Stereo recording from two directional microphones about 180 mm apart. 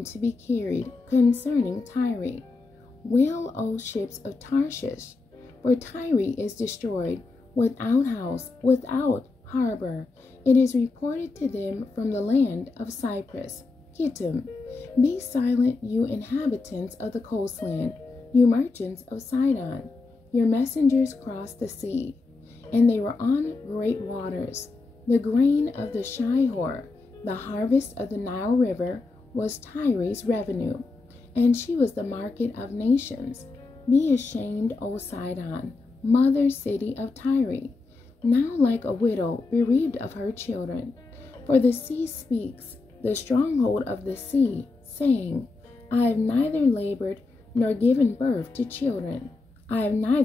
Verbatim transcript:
to be carried concerning Tyre. Wail, O ships of Tarshish, for Tyre is destroyed, without house, without harbor. It is reported to them from the land of Cyprus. Kittim. Be silent, you inhabitants of the coastland, you merchants of Sidon. Your messengers crossed the sea, and they were on great waters. The grain of the Shihor, the harvest of the Nile River, was Tyre's revenue, and she was the market of nations. Be ashamed, O Sidon, mother city of Tyre, now like a widow bereaved of her children. For the sea speaks, the stronghold of the sea, saying, I have neither labored nor given birth to children. I have neither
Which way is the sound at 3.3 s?
40° left (ahead or behind).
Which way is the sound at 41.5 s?
10° left (ahead or behind).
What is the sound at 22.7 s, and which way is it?
Speech, 15° left (ahead or behind).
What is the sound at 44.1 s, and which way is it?
Speech, 10° left (ahead or behind).